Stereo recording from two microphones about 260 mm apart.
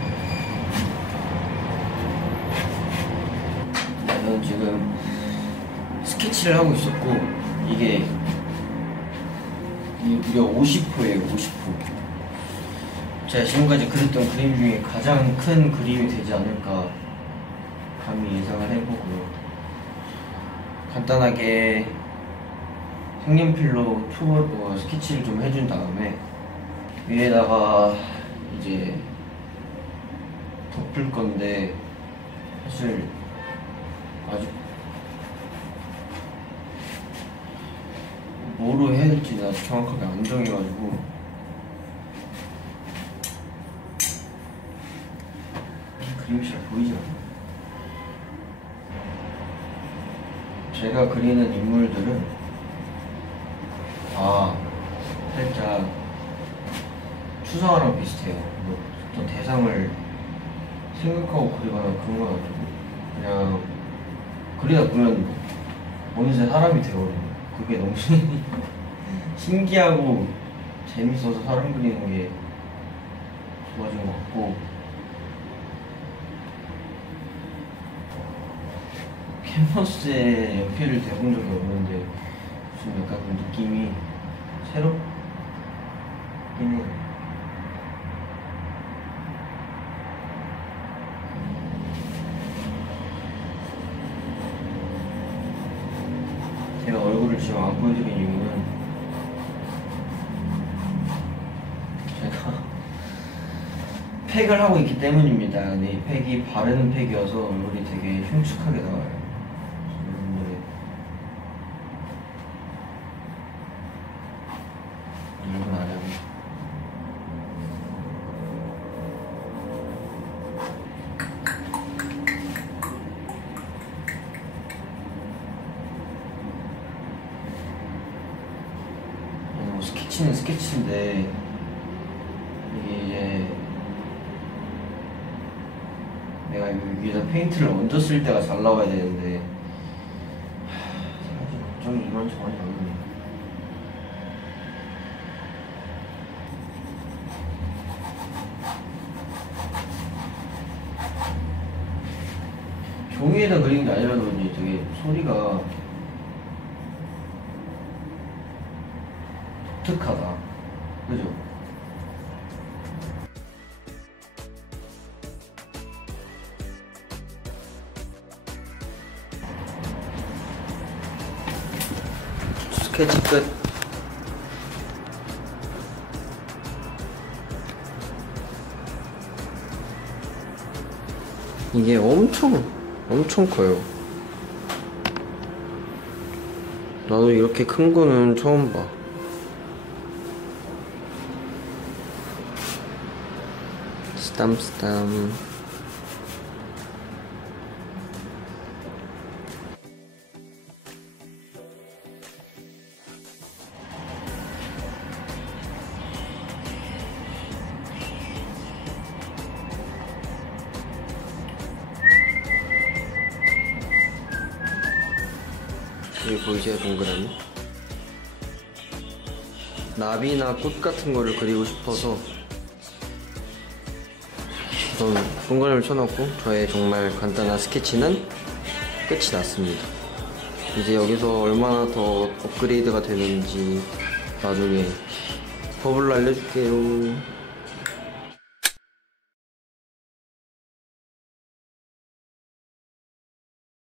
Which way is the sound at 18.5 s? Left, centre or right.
Centre.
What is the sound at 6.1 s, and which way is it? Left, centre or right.
A man's voice, centre.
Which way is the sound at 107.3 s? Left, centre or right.
Right.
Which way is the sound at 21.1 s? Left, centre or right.
Centre.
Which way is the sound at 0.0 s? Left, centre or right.
Centre.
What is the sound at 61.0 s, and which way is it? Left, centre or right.
A man's voice, centre.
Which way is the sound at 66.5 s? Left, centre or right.
Centre.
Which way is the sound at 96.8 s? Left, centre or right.
Centre.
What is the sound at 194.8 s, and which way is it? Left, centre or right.
Speech, right.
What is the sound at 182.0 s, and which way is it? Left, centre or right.
Speech, right.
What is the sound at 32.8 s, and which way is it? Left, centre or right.
A man's voice, centre.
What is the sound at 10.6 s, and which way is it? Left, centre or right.
A man's voice, centre.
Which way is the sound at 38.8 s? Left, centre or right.
Centre.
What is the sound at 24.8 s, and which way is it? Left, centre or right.
A man's voice, centre.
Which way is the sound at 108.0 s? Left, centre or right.
Centre.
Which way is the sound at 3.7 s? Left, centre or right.
Centre.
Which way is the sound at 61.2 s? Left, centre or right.
Right.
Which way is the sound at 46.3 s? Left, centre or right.
Centre.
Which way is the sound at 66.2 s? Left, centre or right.
Centre.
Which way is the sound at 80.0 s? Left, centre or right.
Centre.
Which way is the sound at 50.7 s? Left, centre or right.
Centre.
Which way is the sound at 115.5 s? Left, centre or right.
Centre.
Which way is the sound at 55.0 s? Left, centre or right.
Centre.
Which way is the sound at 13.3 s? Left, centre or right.
Centre.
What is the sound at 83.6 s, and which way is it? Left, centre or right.
Speech, centre.